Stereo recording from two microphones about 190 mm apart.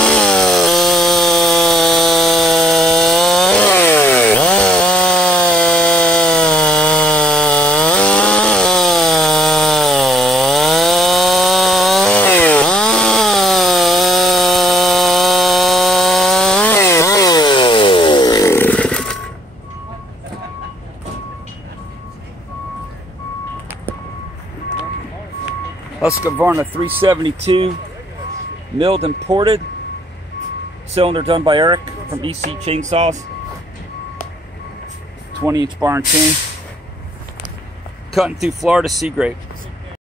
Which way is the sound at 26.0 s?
5° right (ahead or behind).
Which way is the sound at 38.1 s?
Centre (ahead or behind).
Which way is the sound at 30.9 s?
30° right (ahead or behind).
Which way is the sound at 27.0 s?
25° right (ahead or behind).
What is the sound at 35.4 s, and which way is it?
Speech, 20° right (ahead or behind).